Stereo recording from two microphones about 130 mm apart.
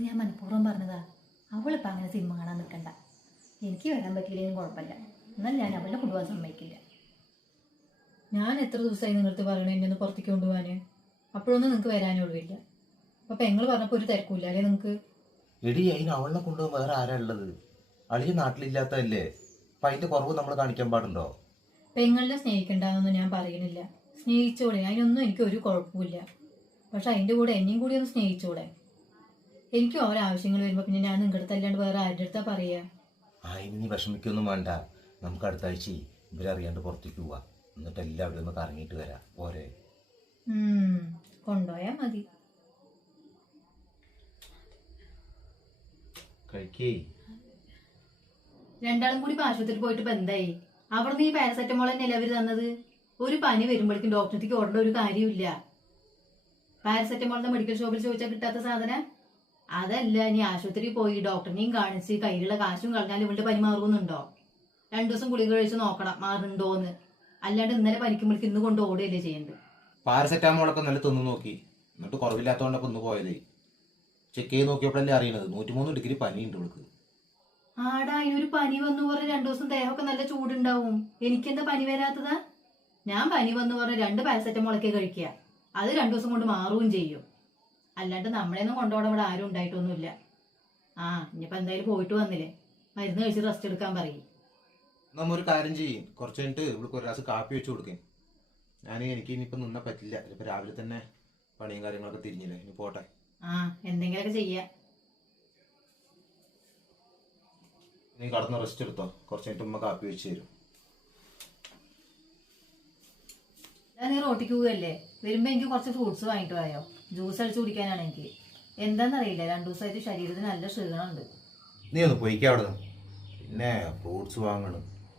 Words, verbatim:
ഞാൻ മനഃപൂർവ്വം പറഞ്ഞതാ. അവളിപ്പോൾ അങ്ങനെ സിനിമ കാണാൻ നിൽക്കണ്ട. എനിക്ക് വരാൻ പറ്റില്ലെങ്കിലും കുഴപ്പമില്ല, എന്നാൽ ഞാൻ അവളുടെ കൊണ്ടുപോകാൻ സമ്മതിക്കില്ല. ഞാൻ എത്ര ദിവസമായി നിങ്ങളടുത്ത് പറയണേ എന്നെ ഒന്ന് പുറത്തേക്ക് കൊണ്ടുപോകാൻ? അപ്പോഴൊന്നും നിങ്ങൾക്ക് വരാനേ ഒഴിവില്ല. അപ്പം പെങ്ങൾ പറഞ്ഞപ്പോൾ ഒരു തിരക്കില്ല അല്ലേ നിങ്ങൾക്ക്? എടി, അതിന് അവളെ കൊണ്ടുപോകാൻ വേറെ ആരാ ഉള്ളത്? അളിയ നാട്ടിലില്ലാത്തതല്ലേ, അപ്പം അതിൻ്റെ കുറവ് നമ്മൾ കാണിക്കാൻ പാടുണ്ടോ? പെങ്ങളിനെ സ്നേഹിക്കണ്ടെന്നൊന്നും ഞാൻ പറയുന്നില്ല. സ്നേഹിച്ചോടെ, അതിനൊന്നും എനിക്ക് ഒരു കുഴപ്പമില്ല. പക്ഷെ അതിൻ്റെ കൂടെ എന്നെയും കൂടി ഒന്ന് സ്നേഹിച്ചോടെ. എനിക്കും ഓരോ ആവശ്യങ്ങൾ വരുമ്പോൾ പിന്നെ ഞാൻ നിങ്ങളുടെ അടുത്തല്ലാണ്ട് വേറെ ആരുടെ അടുത്താ പറയാ? അതിന് നീ വിഷമിക്കൊന്നും വേണ്ട. നമുക്ക് അടുത്ത ആഴ്ച ഇവരറിയാണ്ട് പുറത്തേക്ക് പോവാ, എന്നിട്ട് എല്ലാവരും ഒന്ന് കറങ്ങിയിട്ട് വരാം. പോരെ? കൊണ്ടുപോയാ മതി. കഴിക്കേ. രണ്ടാളും കൂടി ഇപ്പൊ ആശുപത്രിയിൽ പോയിട്ട് ഇപ്പൊ എന്തായി? അവിടെ നിന്ന് ഈ പാരസെറ്റമോൾ തന്നെയല്ലേ അവര് തന്നത്? ഒരു പനി വരുമ്പോഴേക്കും ഡോക്ടർക്ക് ഓടേണ്ട ഒരു കാര്യമില്ല. പാരസെറ്റമോളിന്റെ മെഡിക്കൽ ഷോപ്പിൽ ചോദിച്ചാൽ കിട്ടാത്ത സാധനം അതല്ല. ഇനി ആശുപത്രിയിൽ പോയി ഡോക്ടറിനെയും കാണിച്ച് കയ്യിലുള്ള കാശും കളഞ്ഞാൽ ഇവളുടെ പനി മാറുന്നുണ്ടോ? രണ്ടു ദിവസം ഗുളിക കഴിച്ച് നോക്കണം മാറുന്നുണ്ടോന്ന്. അല്ലാണ്ട് ഇന്നലെ പനിക്കുമ്പോഴേക്ക് ഇന്ന് കൊണ്ട് ഓടുകയല്ലേ ചെയ്യേണ്ടത്. പാരസെറ്റാമോളൊക്കെ നല്ല തിന്നു നോക്കി, എന്നിട്ട് കുറവില്ലാത്തോണ്ടൊക്കെ ഒന്ന് പോയത്. ചെക്ക് ചെയ്ത് നോക്കിയപ്പോഴല്ലേ അറിയണത് നൂറ്റിമൂന്ന് ഡിഗ്രി പനി ഉണ്ട് ഇവൾക്ക്. ആടാ, ഇതിനൊരു പനി വന്നു പറഞ്ഞ രണ്ടു ദിവസം ദേഹമൊക്കെ നല്ല ചൂടുണ്ടാവും. എനിക്കെന്താ പനി വരാത്തതാ? ഞാൻ പനി വന്നു പറഞ്ഞ രണ്ട് പാരസെറ്റമോളൊക്കെ കഴിക്കുക, അത് രണ്ടു ദിവസം കൊണ്ട് മാറുകയും ചെയ്യും. അല്ലാണ്ട് നമ്മളെയൊന്നും കൊണ്ടുപോകാൻ ഇവിടെ ആരും ഉണ്ടായിട്ടൊന്നുമില്ല. ആ ഇനിയിപ്പോ എന്തായാലും പോയിട്ട് വന്നില്ലേ, മരുന്ന് കഴിച്ച് റെസ്റ്റ് എടുക്കാൻ പറയും. നമ്മ ഒരു കാര്യം ചെയ്യും, കുറച്ച് കഴിഞ്ഞിട്ട് ഇവൾക്ക് ഒരു ഗ്ലാസ് കാപ്പി വെച്ച് കൊടുക്കും. ഞാൻ എനിക്ക് ഇനിയിപ്പോ നിന്നാ പറ്റില്ല, ഇപ്പൊ രാവിലെ തന്നെ പണിയും കാര്യങ്ങളൊക്കെ തിരിഞ്ഞില്ലേ, ഇനി പോട്ടെ. ആ എന്തെങ്കിലുമൊക്കെ ചെയ്യാ. നീ കടന്ന് റെസ്റ്റ് എടുത്തോ, കുറച്ച് കഴിഞ്ഞിട്ട് ഉമ്മ കാപ്പി വെച്ച് തരും. നീ റോട്ടിക്ക് പോവല്ലേ, വരുമ്പോ എനിക്ക് കുറച്ച് ഫ്രൂട്ട്സ് വാങ്ങിട്ട് പോയോ? ജ്യൂസ് അടിച്ച് കുടിക്കാനാണ് എനിക്ക്. എന്താന്നറിയില്ല, രണ്ടു ദിവസമായിട്ട് ശരീരത്തിന് നല്ല ക്ഷീണമുണ്ട്. നീ ഒന്ന് പോയിക്കാ അവിടെ. പിന്നെ ഫ്രൂട്ട്സ് വാങ്ങണം,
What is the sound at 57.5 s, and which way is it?
Speech, 5° left (ahead or behind).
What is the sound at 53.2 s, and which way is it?
Speech, centre (ahead or behind).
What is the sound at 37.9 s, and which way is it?
Speech, 5° left (ahead or behind).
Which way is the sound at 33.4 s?
5° left (ahead or behind).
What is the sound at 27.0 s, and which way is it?
Speech, 30° left (ahead or behind).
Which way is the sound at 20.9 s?
5° left (ahead or behind).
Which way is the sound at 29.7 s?
35° left (ahead or behind).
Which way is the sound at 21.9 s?
35° left (ahead or behind).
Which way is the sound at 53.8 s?
15° left (ahead or behind).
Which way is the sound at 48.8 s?
10° left (ahead or behind).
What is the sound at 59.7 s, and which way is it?
Speech, 10° left (ahead or behind).